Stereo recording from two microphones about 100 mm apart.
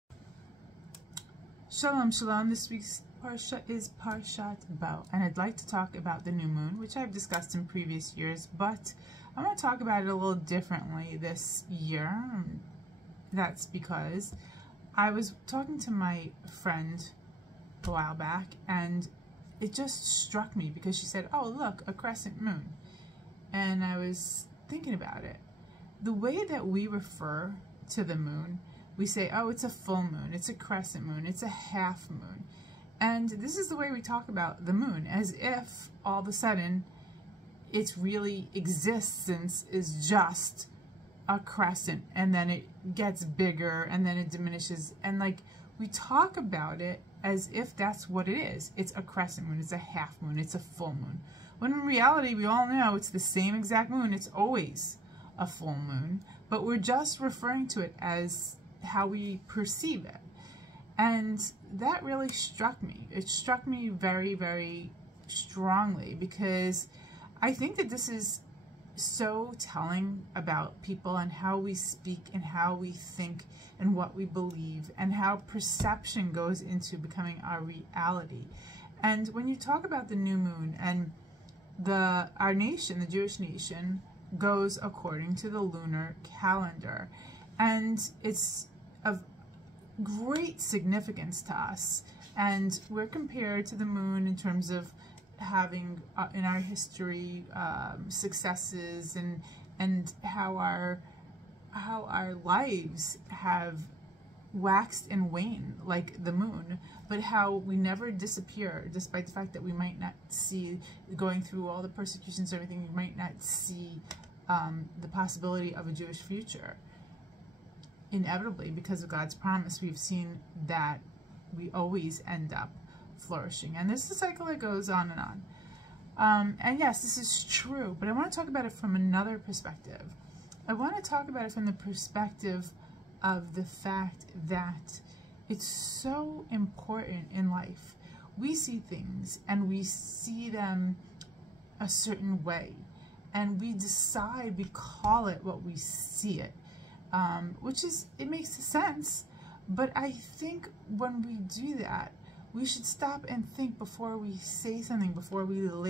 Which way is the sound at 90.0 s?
40° right (ahead or behind).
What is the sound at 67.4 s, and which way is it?
A woman's voice, 40° right (ahead or behind).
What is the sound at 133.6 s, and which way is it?
A woman's voice, 40° right (ahead or behind).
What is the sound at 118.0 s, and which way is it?
A woman's voice, 45° right (ahead or behind).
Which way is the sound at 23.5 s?
45° right (ahead or behind).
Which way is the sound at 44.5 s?
45° right (ahead or behind).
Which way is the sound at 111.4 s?
40° right (ahead or behind).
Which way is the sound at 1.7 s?
40° right (ahead or behind).